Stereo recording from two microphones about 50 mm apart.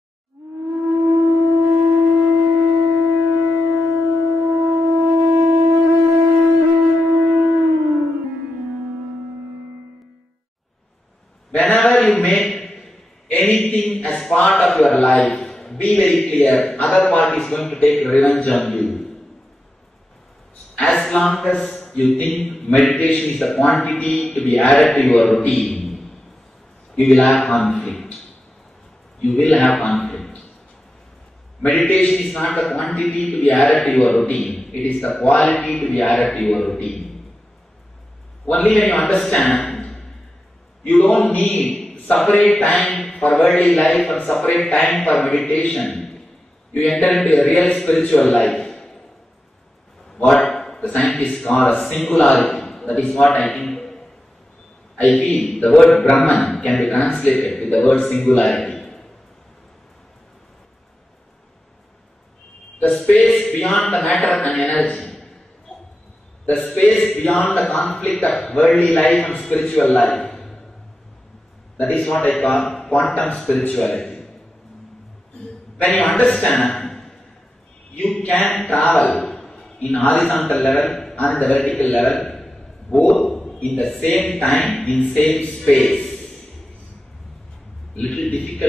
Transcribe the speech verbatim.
Whenever you make anything as part of your life, be very clear, other party is going to take revenge on you. As long as you think meditation is a quantity to be added to your routine, you will have conflict. You will have conflict. Meditation is not the quantity to be added to your routine, it is the quality to be added to your routine. Only when you understand, you don't need separate time for worldly life and separate time for meditation. You enter into a real spiritual life. What the scientists call a singularity. That is what I think. I feel the word Brahman can be translated with the word singularity. The space beyond the matter and energy. The space beyond the conflict of worldly life and spiritual life. That is what I call quantum spirituality. When you understand, you can travel in horizontal level and the vertical level, both in the same time, in same space. Little difficult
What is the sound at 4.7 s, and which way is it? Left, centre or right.
Shofar, right.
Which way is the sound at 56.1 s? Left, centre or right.
Centre.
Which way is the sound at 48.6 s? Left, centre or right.
Centre.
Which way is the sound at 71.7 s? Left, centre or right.
Left.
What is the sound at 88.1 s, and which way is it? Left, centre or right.
A man's voice, left.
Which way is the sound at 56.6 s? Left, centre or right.
Left.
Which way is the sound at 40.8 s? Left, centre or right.
Left.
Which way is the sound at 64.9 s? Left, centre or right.
Centre.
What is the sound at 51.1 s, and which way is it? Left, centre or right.
Speech, centre.